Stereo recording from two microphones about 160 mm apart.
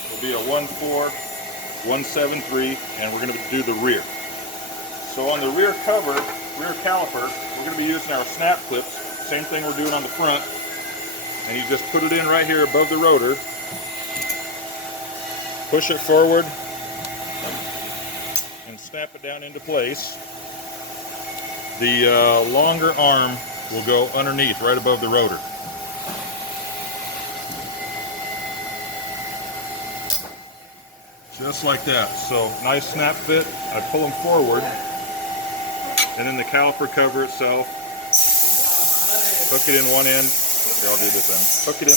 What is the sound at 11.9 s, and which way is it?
Speech, 65° left (ahead or behind).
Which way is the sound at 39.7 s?
80° left.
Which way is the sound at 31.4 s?
90° left.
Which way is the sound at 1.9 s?
60° left (ahead or behind).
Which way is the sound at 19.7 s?
65° left (ahead or behind).